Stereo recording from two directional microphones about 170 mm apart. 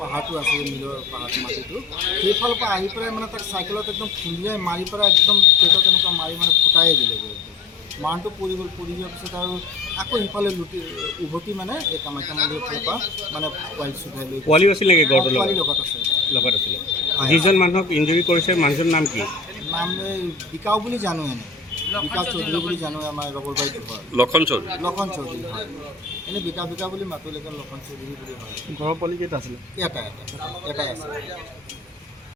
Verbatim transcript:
পাহাৰটো আছে মিলৰ পাহাৰটো মাটিটো সেইফালৰ পৰা আহি পেলাই মানে তাক চাইকেলত একদম খুন্দিয়াই মাৰি পেলাই একদম পেটত এনেকুৱা মাৰি মানে ফুটাই দিলেগৈ মানুহটো পৰি গ'ল পৰি যোৱাৰ পিছত আৰু আকৌ সিফালে লুটি উভতি মানে এই কামাখ্যা মন্দিৰৰ ফালৰ পৰা মানে পোৱালি চুধাই লৈ পোৱালি আছিল নেকি ঘৰটোৰ পোৱালি লগত আছে লগত আছিলে যিজন মানুহক ইঞ্জুৰি কৰিছে মানুহজনৰ নাম কি নাম বিকাও বুলি জানো এনে বিকাশ চৌধুৰী বুলি জানো আমাৰ ৰবৰবাৰীত হয় লক্ষণ চৌধুৰী লক্ষণ চৌধুৰী হয় এনেই বিকা বিকা বুলি মাতো লেখা লক্ষণ চৌধুৰী বুলি হয় ঘৰৰ পোৱালি কেইটা আছিলে এটা এটা এটাই আছে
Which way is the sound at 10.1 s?
15° right (ahead or behind).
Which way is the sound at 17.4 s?
40° left (ahead or behind).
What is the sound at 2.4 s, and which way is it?
A man's voice, 10° right (ahead or behind).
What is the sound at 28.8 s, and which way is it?
Speech, 30° right (ahead or behind).